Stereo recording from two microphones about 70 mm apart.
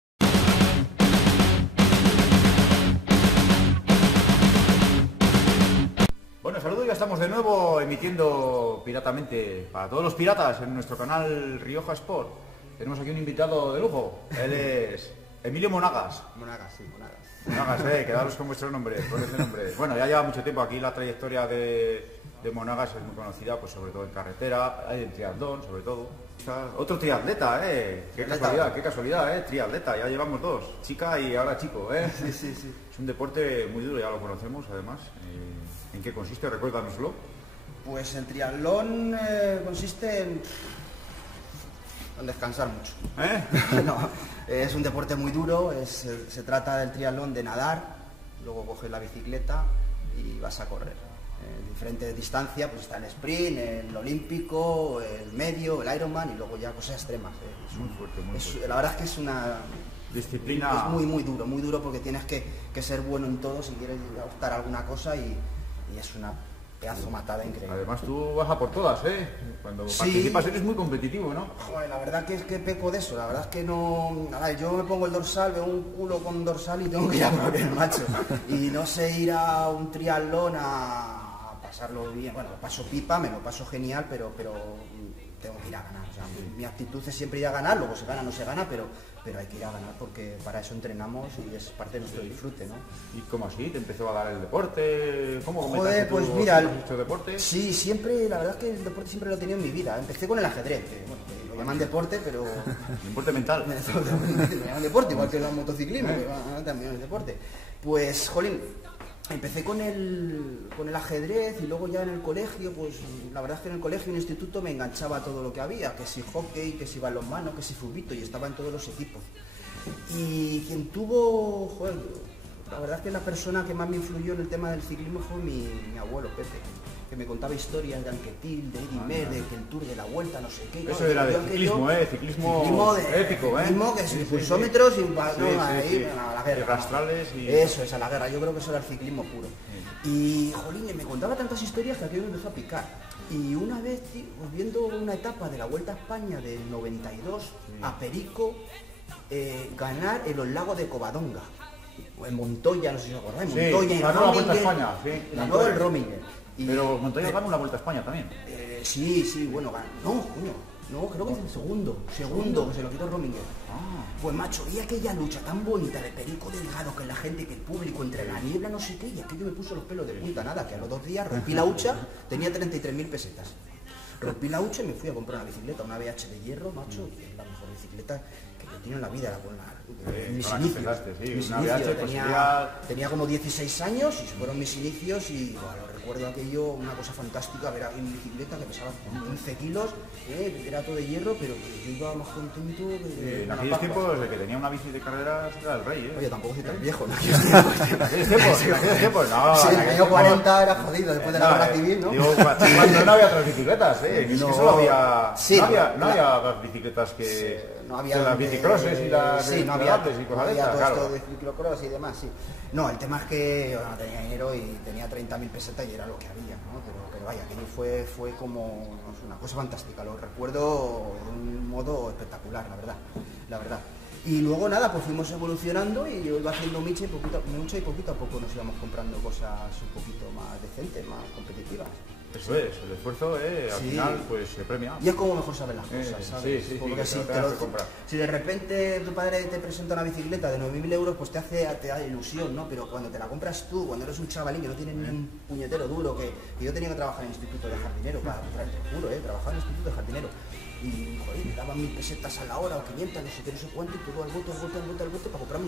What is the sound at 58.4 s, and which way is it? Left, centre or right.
A man's voice, left.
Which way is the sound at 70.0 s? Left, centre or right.
Left.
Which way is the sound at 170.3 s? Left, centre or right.
Left.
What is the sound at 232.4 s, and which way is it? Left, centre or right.
A man's voice, left.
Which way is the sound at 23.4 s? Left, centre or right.
Left.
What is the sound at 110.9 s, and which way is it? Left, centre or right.
Speech, left.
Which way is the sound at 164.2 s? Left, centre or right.
Left.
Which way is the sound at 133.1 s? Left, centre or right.
Left.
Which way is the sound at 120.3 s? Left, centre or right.
Left.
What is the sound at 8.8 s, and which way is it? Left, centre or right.
A man's voice, left.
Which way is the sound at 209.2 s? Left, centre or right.
Left.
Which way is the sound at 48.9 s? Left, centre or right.
Left.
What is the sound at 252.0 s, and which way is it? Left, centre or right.
A man's voice, left.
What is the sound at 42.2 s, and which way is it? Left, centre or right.
Speech, left.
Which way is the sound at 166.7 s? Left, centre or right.
Left.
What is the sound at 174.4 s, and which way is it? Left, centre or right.
A man's voice, left.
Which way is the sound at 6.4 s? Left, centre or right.
Left.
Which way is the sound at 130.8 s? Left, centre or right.
Left.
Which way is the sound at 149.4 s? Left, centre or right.
Left.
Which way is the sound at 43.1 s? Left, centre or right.
Left.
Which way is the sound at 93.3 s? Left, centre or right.
Left.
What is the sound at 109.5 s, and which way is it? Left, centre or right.
Speech, left.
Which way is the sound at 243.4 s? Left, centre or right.
Left.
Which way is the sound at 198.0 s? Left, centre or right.
Left.